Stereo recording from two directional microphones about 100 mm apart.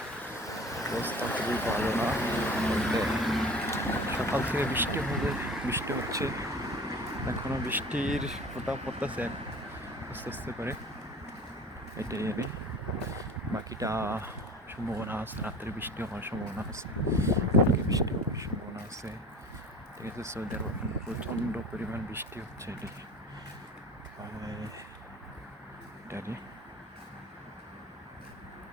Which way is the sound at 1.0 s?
15° left (ahead or behind).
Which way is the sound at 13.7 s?
30° right (ahead or behind).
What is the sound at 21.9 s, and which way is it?
Speech, 25° right (ahead or behind).